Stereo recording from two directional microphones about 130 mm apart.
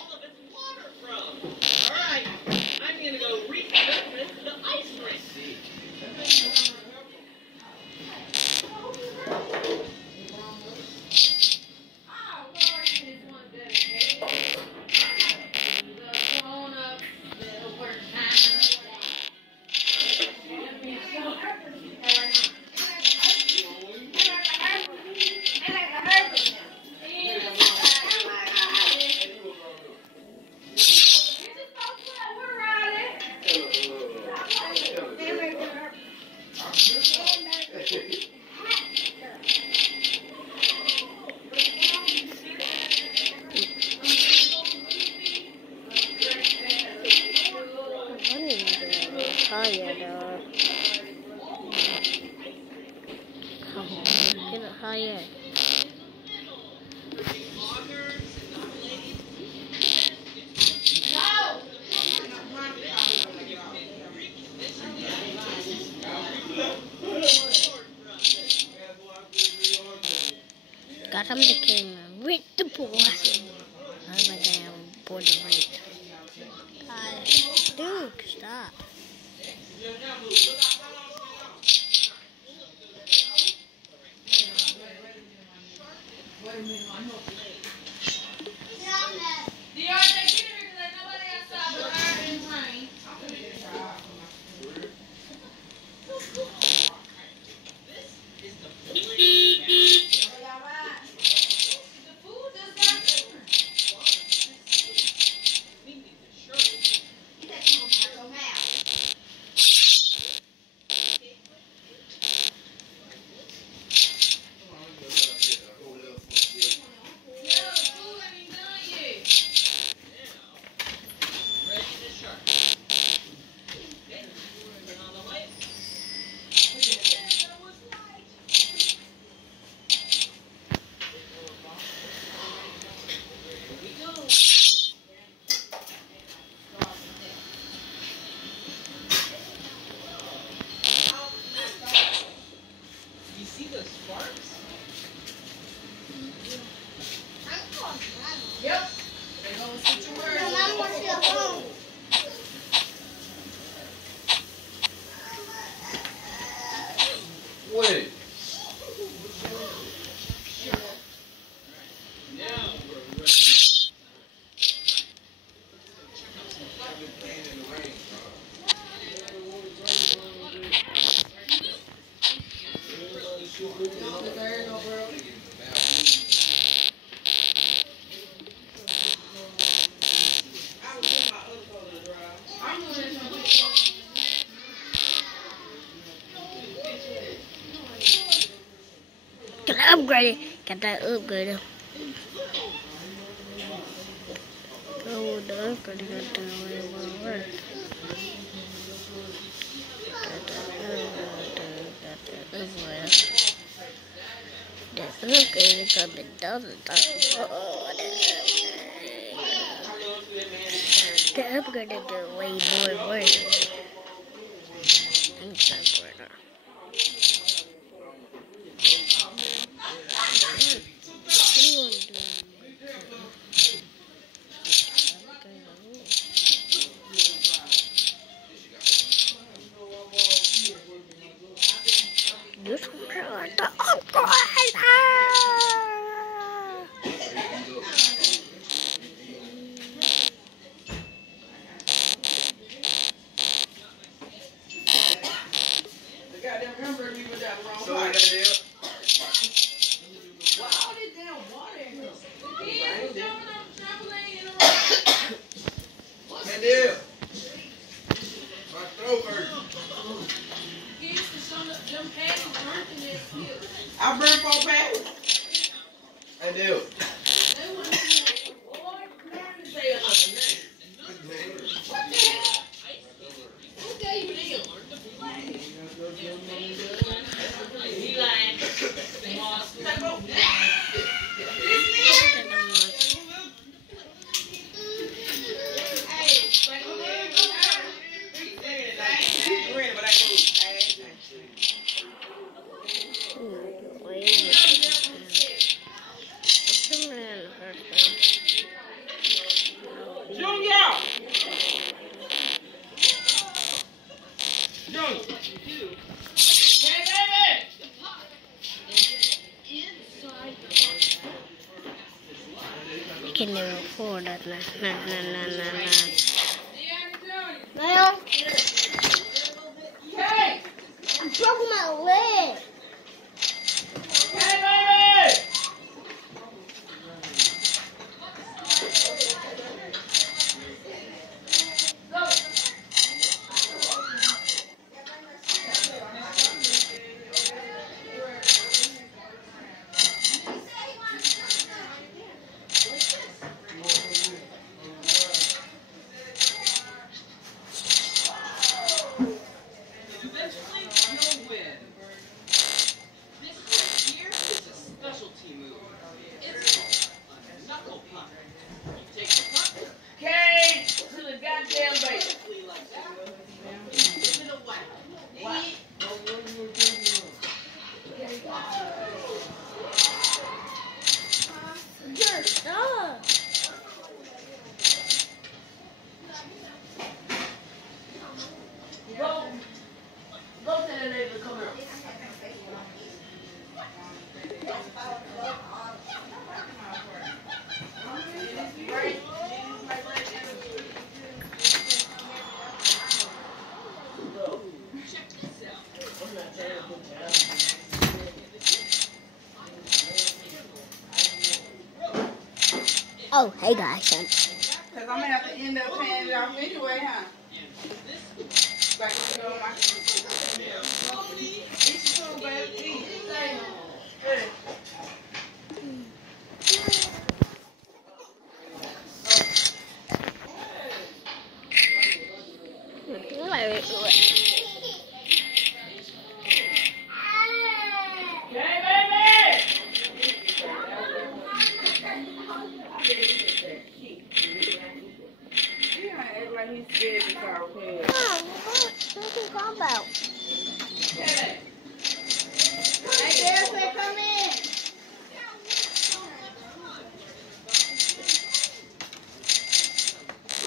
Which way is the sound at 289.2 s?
45° left (ahead or behind).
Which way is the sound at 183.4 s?
Centre (ahead or behind).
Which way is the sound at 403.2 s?
40° left (ahead or behind).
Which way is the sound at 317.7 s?
40° left (ahead or behind).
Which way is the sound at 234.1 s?
35° left (ahead or behind).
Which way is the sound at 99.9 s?
45° left (ahead or behind).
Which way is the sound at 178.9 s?
50° left (ahead or behind).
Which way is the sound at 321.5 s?
35° left (ahead or behind).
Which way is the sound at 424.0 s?
15° right (ahead or behind).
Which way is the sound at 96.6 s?
55° left (ahead or behind).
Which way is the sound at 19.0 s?
55° left (ahead or behind).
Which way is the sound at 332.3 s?
5° right (ahead or behind).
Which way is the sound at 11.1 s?
Centre (ahead or behind).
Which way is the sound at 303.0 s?
Centre (ahead or behind).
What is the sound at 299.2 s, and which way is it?
Coin, 40° left (ahead or behind).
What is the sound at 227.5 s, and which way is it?
Rattle, 45° left (ahead or behind).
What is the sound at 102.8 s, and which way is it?
Coin, 5° left (ahead or behind).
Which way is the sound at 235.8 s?
20° left (ahead or behind).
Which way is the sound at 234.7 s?
20° left (ahead or behind).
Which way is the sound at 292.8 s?
Centre (ahead or behind).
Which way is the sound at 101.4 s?
50° left (ahead or behind).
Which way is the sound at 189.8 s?
15° left (ahead or behind).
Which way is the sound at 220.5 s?
45° left (ahead or behind).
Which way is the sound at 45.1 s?
Centre (ahead or behind).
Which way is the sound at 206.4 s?
5° left (ahead or behind).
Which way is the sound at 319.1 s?
30° left (ahead or behind).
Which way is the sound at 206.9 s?
5° right (ahead or behind).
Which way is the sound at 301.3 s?
Centre (ahead or behind).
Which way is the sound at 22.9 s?
50° left (ahead or behind).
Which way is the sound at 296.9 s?
10° left (ahead or behind).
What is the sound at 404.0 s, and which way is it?
Speech, 35° left (ahead or behind).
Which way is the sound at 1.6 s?
50° left (ahead or behind).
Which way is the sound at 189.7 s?
15° left (ahead or behind).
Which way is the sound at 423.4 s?
10° right (ahead or behind).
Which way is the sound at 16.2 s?
50° left (ahead or behind).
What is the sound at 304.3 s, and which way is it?
Buzzer, 45° left (ahead or behind).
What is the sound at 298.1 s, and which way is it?
Rattle, 5° right (ahead or behind).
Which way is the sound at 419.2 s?
30° left (ahead or behind).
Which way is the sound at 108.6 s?
50° left (ahead or behind).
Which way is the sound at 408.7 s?
5° right (ahead or behind).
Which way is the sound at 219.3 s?
50° left (ahead or behind).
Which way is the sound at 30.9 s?
Centre (ahead or behind).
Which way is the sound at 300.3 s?
10° right (ahead or behind).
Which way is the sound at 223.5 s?
45° left (ahead or behind).